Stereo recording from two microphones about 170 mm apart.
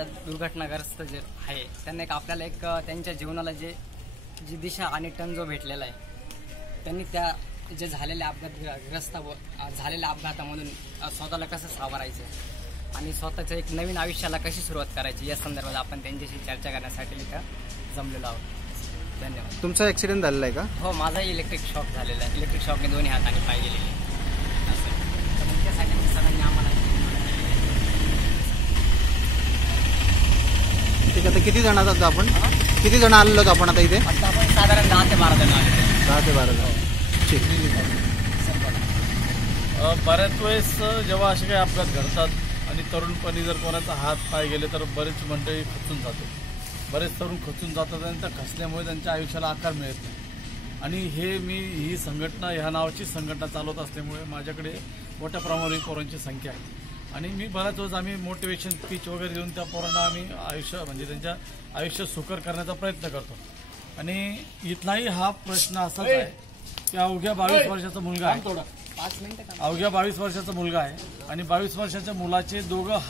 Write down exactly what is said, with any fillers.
दुर्घटनाग्रस्त जे आहे त्यांना एक आपल्याला एक त्यांच्या जीवनाला जे जी दिशा आणि टन जो भेटलेला आहे, त्यांनी त्या जे झालेल्या अपघातग्रस्त झालेल्या अपघातामधून स्वतःला कसं सावरायचं आणि स्वतःच्या एक नवीन आयुष्याला कशी सुरुवात करायची या संदर्भात आपण त्यांच्याशी चर्चा करण्यासाठी इथं जमलेलो आहोत. धन्यवाद. तुमचा ॲक्सिडेंट झालेला आहे का? हो, माझा इलेक्ट्रिक शॉक झालेला आहे. इलेक्ट्रिक शॉकने दोन्ही हाताने पाय गेलेले असं. तर त्यासाठी मी सगळ्यांनी आम्हाला ठीक आहे. किती जण आहात आपण? किती जण आलेलो आपण आता इथे? आता आपण साधारण दहा ते बारा जण आले. दहा ते बारा जण. ठीक. बऱ्याच वेळेस जेव्हा असे काही अपघात घडतात आणि तरुणपणी जर कोणाचा हात पाय गेले तर बरेच मंडळी खचून जाते. बरेच तरुण खचून जातात आणि त्या खचल्यामुळे त्यांच्या आयुष्याला आकार मिळत नाही. आणि हे मी ही संघटना ह्या नावाची संघटना चालवत असल्यामुळे माझ्याकडे मोठ्या प्रमाणावर पोरांची संख्या आहे. आणि मी बऱ्याच वेळेस आम्ही मोटिवेशन स्पीच वगैरे देऊन त्या पोरांना आम्ही आयुष्य म्हणजे त्यांच्या आयुष्य सुकर करण्याचा प्रयत्न करतो. आणि इथलाही हा प्रश्न असाच आहे की अवघ्या बावीस वर्षाचा मुलगा आहे. अवघ्या बावीस वर्षाचा मुलगा आहे आणि बावीस वर्षाच्या मुलाचे दोघं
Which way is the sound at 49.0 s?
25° right (ahead or behind).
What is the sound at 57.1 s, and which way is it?
A man's voice, 5° right (ahead or behind).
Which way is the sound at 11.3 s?
25° right (ahead or behind).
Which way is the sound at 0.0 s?
10° right (ahead or behind).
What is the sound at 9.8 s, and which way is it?
Speech, 60° right (ahead or behind).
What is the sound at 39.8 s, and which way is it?
Speech, 5° right (ahead or behind).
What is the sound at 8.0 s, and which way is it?
Speech, 70° right (ahead or behind).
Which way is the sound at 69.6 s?
10° right (ahead or behind).